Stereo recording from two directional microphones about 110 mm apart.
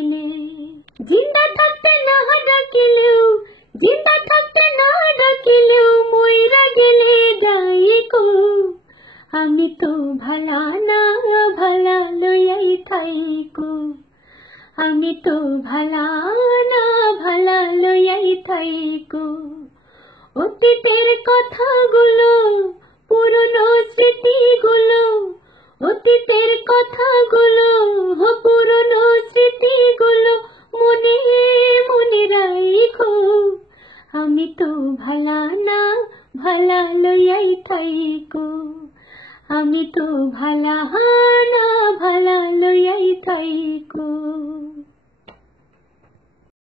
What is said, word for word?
জিন্দা থাকতে না ডাকিলেও জিন্দা থাকতে না ডাকিলেও মইরা গেলে ডাইকো আমি তো ভালা না ভালা লইয়াই থাইকো আমি তো ভালা না ভালা লইয়াই থাইকো অতীতের কথাগুলো পুরনো স্মৃতিগুলো অতীতের কথাগুলো পুরনো স্মৃতিগুলো মনে মনে রাখো আমি তো ভালা না ভালা লইয়াই থাইকো আমি তো ভালা না ভালা লইয়াই থাইকো।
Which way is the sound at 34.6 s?
45° left (ahead or behind).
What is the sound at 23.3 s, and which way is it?
Child singing, 45° left (ahead or behind).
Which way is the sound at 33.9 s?
45° left (ahead or behind).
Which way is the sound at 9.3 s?
45° left (ahead or behind).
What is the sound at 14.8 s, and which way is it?
Music, 45° left (ahead or behind).